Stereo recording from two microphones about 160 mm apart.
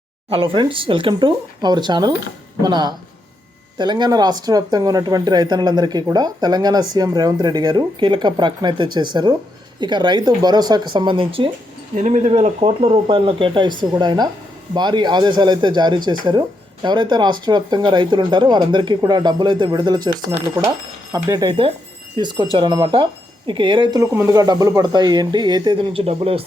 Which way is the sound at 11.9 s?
45° right (ahead or behind).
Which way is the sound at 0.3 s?
35° right (ahead or behind).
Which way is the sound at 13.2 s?
30° right (ahead or behind).